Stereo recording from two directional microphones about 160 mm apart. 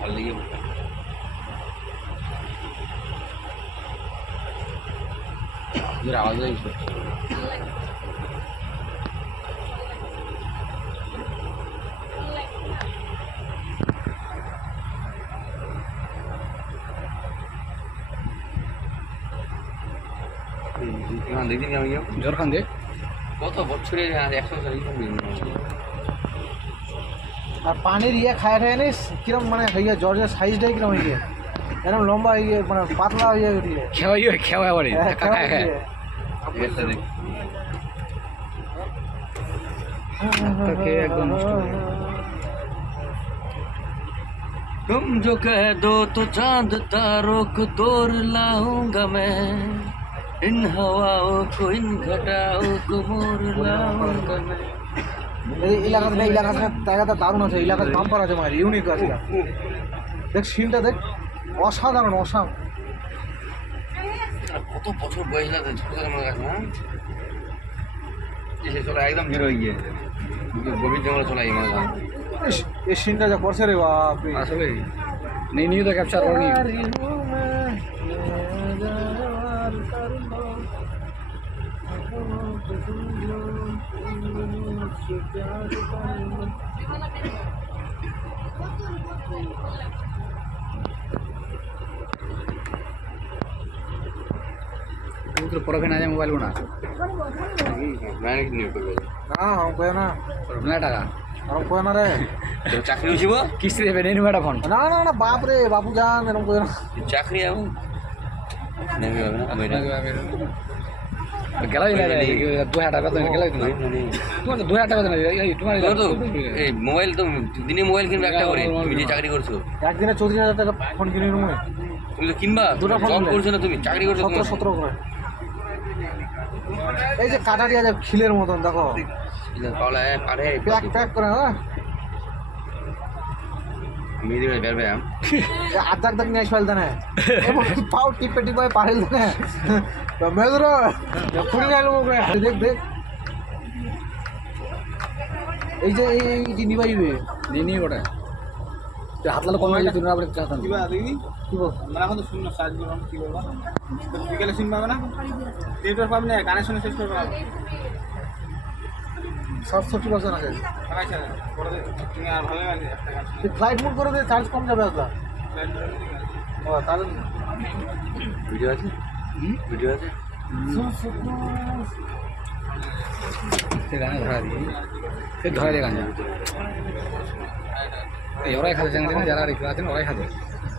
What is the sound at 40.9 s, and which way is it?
Speech, 5° right (ahead or behind).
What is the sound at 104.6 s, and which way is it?
Speech, 30° right (ahead or behind).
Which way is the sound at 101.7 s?
30° right (ahead or behind).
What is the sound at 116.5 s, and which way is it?
Speech, 75° left (ahead or behind).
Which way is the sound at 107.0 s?
75° left (ahead or behind).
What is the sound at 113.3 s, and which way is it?
A man's voice, 35° left (ahead or behind).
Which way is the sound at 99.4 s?
30° right (ahead or behind).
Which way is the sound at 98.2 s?
65° left (ahead or behind).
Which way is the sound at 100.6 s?
20° left (ahead or behind).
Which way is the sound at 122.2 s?
85° left.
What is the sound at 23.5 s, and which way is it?
Speech, 90° left.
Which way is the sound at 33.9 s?
20° left (ahead or behind).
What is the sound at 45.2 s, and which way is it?
Speech, 85° left.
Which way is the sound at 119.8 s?
25° right (ahead or behind).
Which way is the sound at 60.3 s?
50° right (ahead or behind).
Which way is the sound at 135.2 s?
30° left (ahead or behind).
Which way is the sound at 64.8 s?
65° left (ahead or behind).